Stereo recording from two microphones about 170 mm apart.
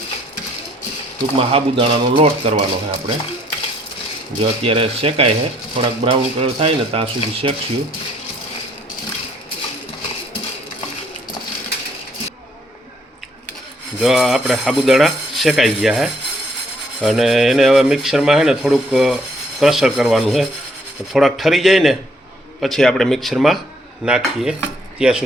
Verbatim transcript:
ટૂંકમાં સાબુદાણાનો લોટ કરવાનો છે આપણે. જો અત્યારે શેકાય છે, થોડાક બ્રાઉન કલર થાય ને ત્યાં સુધી શેકશું. જો આપણે સાબુદાણા શેકાઈ ગયા છે અને એને હવે મિક્સરમાં છે ને થોડુંક ક્રશર કરવાનું છે. થોડાક ઠરી જાય ને પછી આપણે મિક્સરમાં નાખીએ ત્યાં સુધી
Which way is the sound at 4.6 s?
35° right (ahead or behind).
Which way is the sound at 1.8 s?
30° right (ahead or behind).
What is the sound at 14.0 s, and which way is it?
Speech, centre (ahead or behind).